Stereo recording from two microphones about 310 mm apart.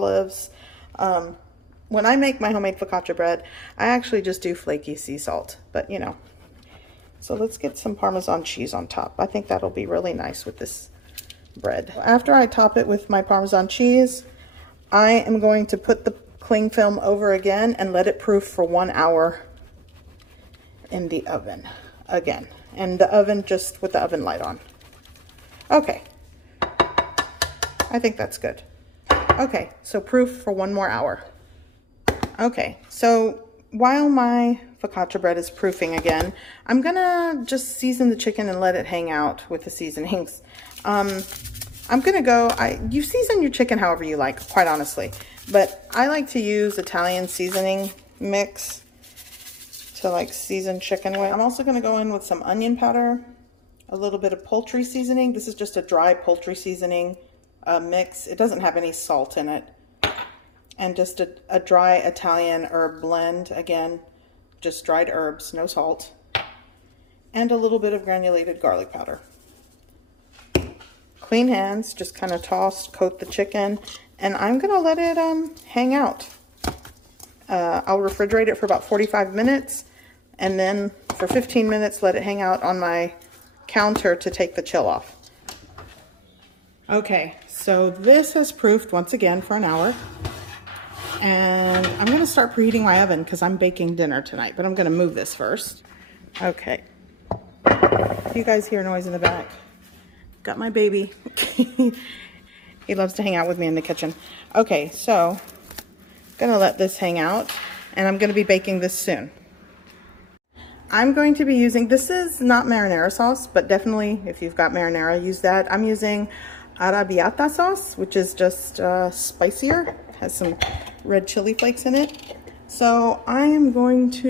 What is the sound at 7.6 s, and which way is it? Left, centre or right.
Speech, centre.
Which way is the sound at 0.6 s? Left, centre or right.
Centre.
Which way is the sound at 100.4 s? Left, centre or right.
Centre.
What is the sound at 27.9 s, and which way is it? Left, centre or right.
A woman's voice, centre.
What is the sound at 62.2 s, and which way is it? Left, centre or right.
Speech, left.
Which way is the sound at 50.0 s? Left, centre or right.
Centre.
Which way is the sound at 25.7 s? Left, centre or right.
Centre.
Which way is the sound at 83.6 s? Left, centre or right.
Centre.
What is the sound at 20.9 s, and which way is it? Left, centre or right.
Speech, centre.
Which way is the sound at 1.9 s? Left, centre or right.
Centre.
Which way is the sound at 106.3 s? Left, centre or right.
Centre.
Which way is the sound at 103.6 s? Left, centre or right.
Centre.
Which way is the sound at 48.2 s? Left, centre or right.
Right.